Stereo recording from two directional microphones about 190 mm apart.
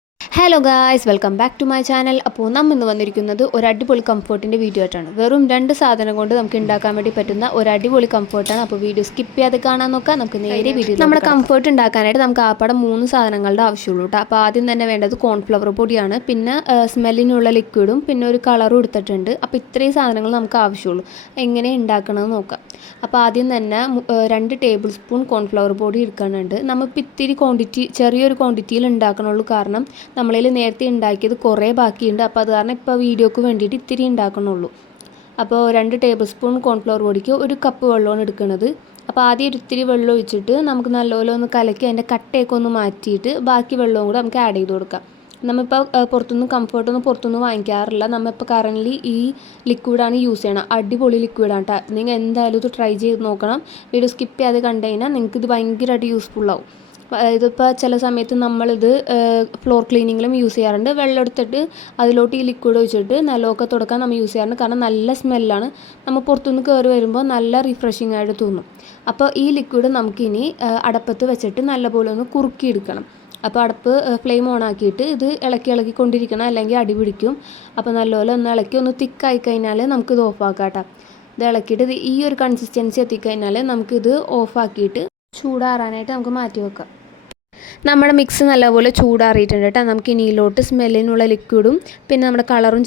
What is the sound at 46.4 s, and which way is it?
A woman's voice, 35° left (ahead or behind).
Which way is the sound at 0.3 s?
45° left (ahead or behind).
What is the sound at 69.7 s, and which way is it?
A woman's voice, 35° left (ahead or behind).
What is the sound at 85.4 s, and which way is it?
A woman's voice, 25° left (ahead or behind).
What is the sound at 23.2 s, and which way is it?
A woman's voice, 40° left (ahead or behind).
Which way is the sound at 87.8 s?
55° left (ahead or behind).